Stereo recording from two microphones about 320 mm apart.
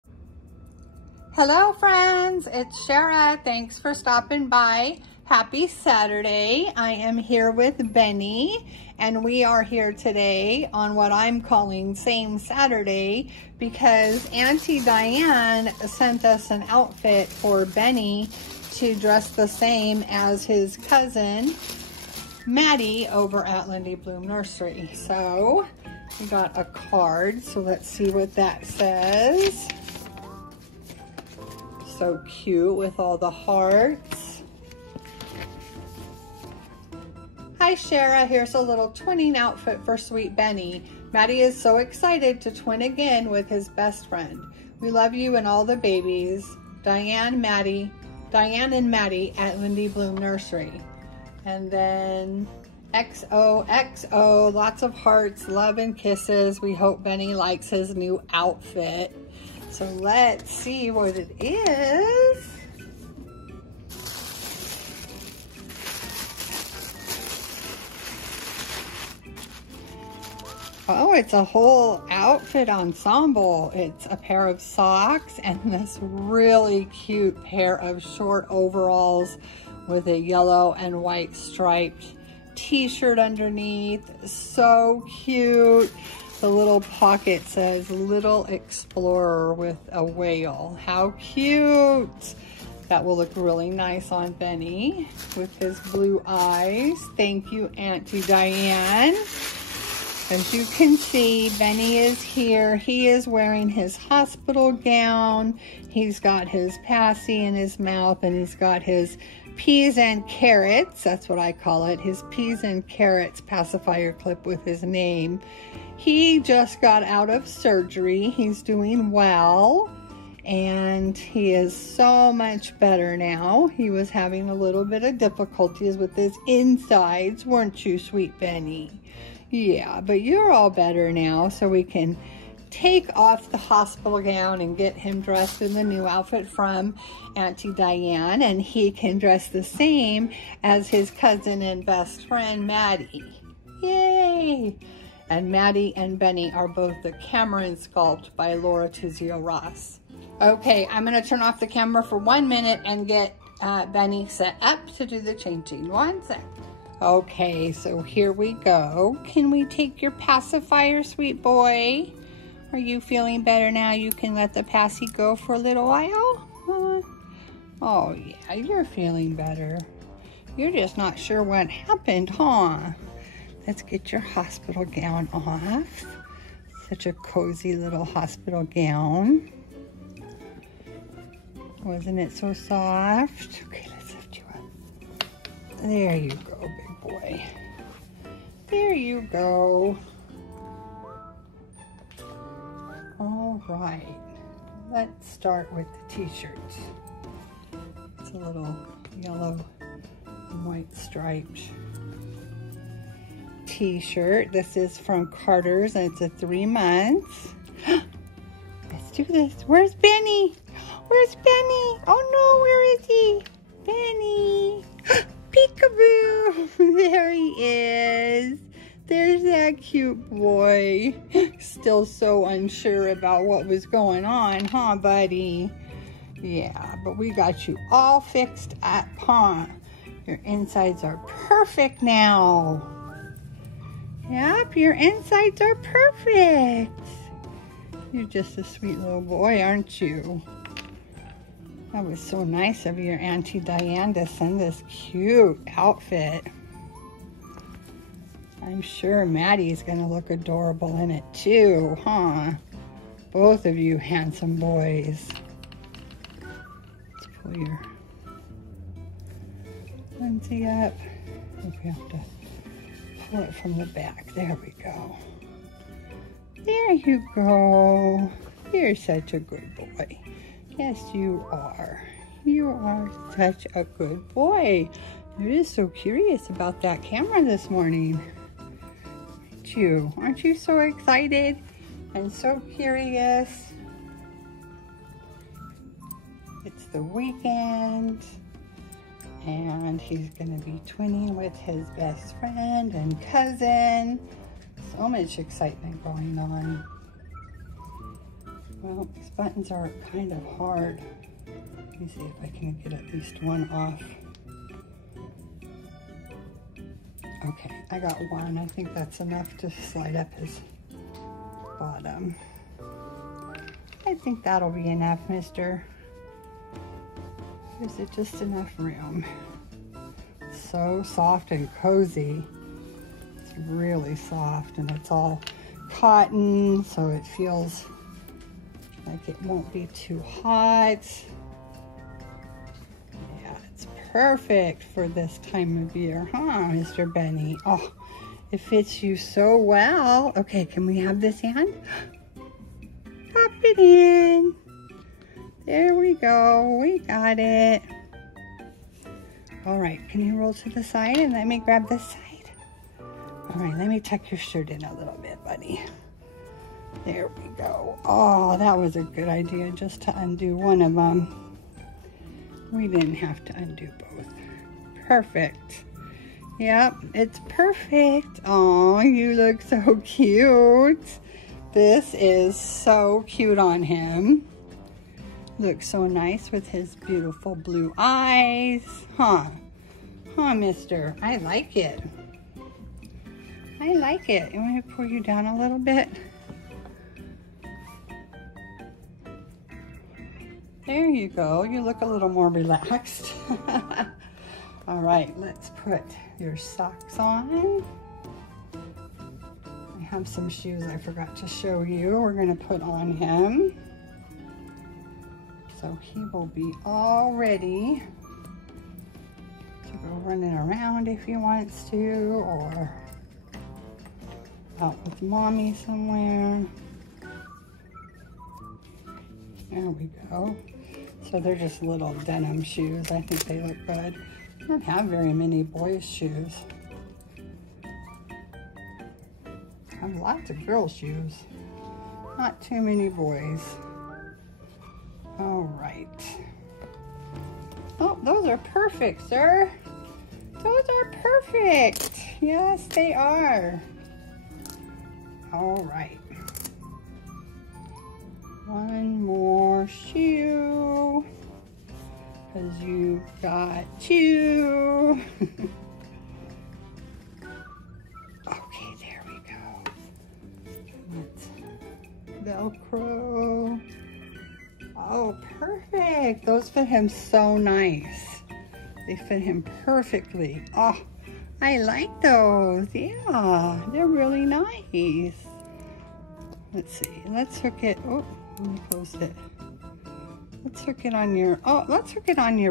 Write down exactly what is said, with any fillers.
Hello friends, it's Shara. Thanks for stopping by. Happy Saturday. I am here with Benny and we are here today on what I'm calling Same Saturday because Auntie Diane sent us an outfit for Benny to dress the same as his cousin Maddie over at Lindy Bloom Nursery. So we got a card, so let's see what that says. So cute with all the hearts. Hi Shara, here's a little twinning outfit for sweet Benny. Maddie is so excited to twin again with his best friend. We love you and all the babies. Diane, Maddie, Diane and Maddie at Lindy Bloom Nursery. And then X O X O, lots of hearts, love and kisses. We hope Benny likes his new outfit. So let's see what it is. Oh, it's a whole outfit ensemble. It's a pair of socks and this really cute pair of short overalls with a yellow and white striped t-shirt underneath. So cute. The little pocket says Little Explorer with a whale. How cute. That will look really nice on Benny with his blue eyes. Thank you, Auntie Diane. As you can see, Benny is here. He is wearing his hospital gown. He's got his passy in his mouth and he's got his peas and carrots, that's what I call it, his peas and carrots pacifier clip with his name. He just got out of surgery. He's doing well and he is so much better now. He was having a little bit of difficulties with his insides, weren't you, sweet Benny? Yeah, but you're all better now, so we can take off the hospital gown and get him dressed in the new outfit from Auntie Diane, and he can dress the same as his cousin and best friend Maddie. Yay! And Maddie and Benny are both the Cameron Sculpt by Laura Tuzio Ross. Okay, I'm gonna turn off the camera for one minute and get uh, Benny set up to do the changing. One sec. Okay, so here we go. Can we take your pacifier, sweet boy? Are you feeling better now? You can let the passy go for a little while? Uh, oh yeah, you're feeling better. You're just not sure what happened, huh? Let's get your hospital gown off. Such a cozy little hospital gown. Wasn't it so soft? Okay, let's lift you up. There you go, big boy. There you go. All right, let's start with the t-shirts. It's a little yellow and white striped t-shirt. This is from Carter's and it's a three months. Let's do this. Where's Benny? Where's Benny? Oh no, where is he? Benny. Peekaboo. There he is. There's that cute boy. Still so unsure about what was going on, huh, buddy? Yeah, but we got you all fixed up, huh? Your insides are perfect now. Yep, your insides are perfect. You're just a sweet little boy, aren't you? That was so nice of your Auntie Diane to send this cute outfit. I'm sure Maddie's gonna look adorable in it too, huh? Both of you handsome boys. It's for your onesie up. I think we have to pull it from the back. There we go. There you go. You're such a good boy. Yes, you are. You are such a good boy. You're just so curious about that camera this morning. Aren't you? Aren't you so excited and so curious? It's the weekend, and he's gonna be twinning with his best friend and cousin. So much excitement going on. Well, these buttons are kind of hard. Let me see if I can get at least one off. Okay, I got one. I think that's enough to slide up his bottom. I think that'll be enough, mister. Is it just enough room? So soft and cozy. It's really soft, and it's all cotton, so it feels like it won't be too hot. Yeah, it's perfect for this time of year, huh, Mister Benny? Oh, it fits you so well. Okay, can we have this hand? Pop it in. There we go. We got it. All right, can you roll to the side and let me grab this side? All right, let me tuck your shirt in a little bit, buddy. There we go. Oh, that was a good idea, just to undo one of them. We didn't have to undo both. Perfect. Yep, it's perfect. Oh, you look so cute. This is so cute on him. Looks so nice with his beautiful blue eyes. Huh? Huh, mister? I like it. I like it. You want me to pull you down a little bit? There you go. You look a little more relaxed. All right, let's put your socks on. I have some shoes I forgot to show you. We're going to put on him. So he will be all ready to go running around if he wants to, or out with mommy somewhere. There we go. So they're just little denim shoes. I think they look good. I don't have very many boys' shoes. I have lots of girls' shoes. Not too many boys. All right. Oh, those are perfect, sir. Those are perfect. Yes, they are. All right. One more shoe, because you got two. Okay, there we go. Let's Velcro. Oh, perfect. Those fit him so nice. They fit him perfectly. Oh, I like those. Yeah, they're really nice. Let's see. Let's hook it. Oh, let me close it. Let's hook it on your, oh, let's hook it on your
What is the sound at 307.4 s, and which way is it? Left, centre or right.
Speech, left.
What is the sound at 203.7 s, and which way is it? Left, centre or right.
Speech, left.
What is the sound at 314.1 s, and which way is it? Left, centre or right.
Speech, left.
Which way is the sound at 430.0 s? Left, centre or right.
Left.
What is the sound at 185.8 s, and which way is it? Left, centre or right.
Speech, left.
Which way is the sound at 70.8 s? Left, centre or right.
Left.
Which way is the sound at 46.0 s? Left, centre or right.
Left.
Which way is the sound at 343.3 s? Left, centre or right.
Left.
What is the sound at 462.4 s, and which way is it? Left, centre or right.
Speech, left.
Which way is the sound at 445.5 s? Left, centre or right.
Left.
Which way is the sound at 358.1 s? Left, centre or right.
Left.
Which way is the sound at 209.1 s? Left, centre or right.
Left.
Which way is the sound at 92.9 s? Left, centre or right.
Left.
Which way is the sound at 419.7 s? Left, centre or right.
Left.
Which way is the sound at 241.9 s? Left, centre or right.
Left.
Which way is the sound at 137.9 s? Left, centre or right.
Left.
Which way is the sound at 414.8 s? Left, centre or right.
Left.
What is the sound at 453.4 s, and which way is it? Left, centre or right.
A child's voice, left.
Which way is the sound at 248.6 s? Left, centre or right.
Left.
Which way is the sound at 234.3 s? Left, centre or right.
Left.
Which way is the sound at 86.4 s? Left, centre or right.
Left.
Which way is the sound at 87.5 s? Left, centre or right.
Left.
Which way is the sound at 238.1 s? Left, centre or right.
Left.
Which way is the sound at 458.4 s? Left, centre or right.
Left.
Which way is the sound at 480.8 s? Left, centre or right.
Left.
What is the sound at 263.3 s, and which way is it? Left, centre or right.
Speech, left.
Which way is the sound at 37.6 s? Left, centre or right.
Left.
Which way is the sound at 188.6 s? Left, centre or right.
Left.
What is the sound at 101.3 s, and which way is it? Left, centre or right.
Speech, left.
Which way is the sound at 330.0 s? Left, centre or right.
Left.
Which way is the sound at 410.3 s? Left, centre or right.
Left.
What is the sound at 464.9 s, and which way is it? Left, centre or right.
Speech, left.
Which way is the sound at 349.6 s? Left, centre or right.
Left.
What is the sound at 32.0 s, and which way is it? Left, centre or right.
A woman's voice, centre.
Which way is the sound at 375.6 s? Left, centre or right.
Centre.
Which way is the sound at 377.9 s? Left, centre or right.
Centre.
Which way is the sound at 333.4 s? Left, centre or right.
Left.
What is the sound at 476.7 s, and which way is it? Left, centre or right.
Speech, left.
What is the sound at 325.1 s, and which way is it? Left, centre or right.
Speech, left.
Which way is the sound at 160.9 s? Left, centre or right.
Centre.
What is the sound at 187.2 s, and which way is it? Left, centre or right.
Speech, left.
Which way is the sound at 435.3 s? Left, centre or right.
Left.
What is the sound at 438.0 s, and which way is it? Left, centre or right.
A child's voice, left.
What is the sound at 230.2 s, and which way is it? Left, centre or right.
Speech, left.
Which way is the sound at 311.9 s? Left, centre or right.
Left.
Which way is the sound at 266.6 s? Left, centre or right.
Left.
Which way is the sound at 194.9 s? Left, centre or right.
Left.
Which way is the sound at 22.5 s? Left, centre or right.
Left.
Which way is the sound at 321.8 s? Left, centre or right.
Left.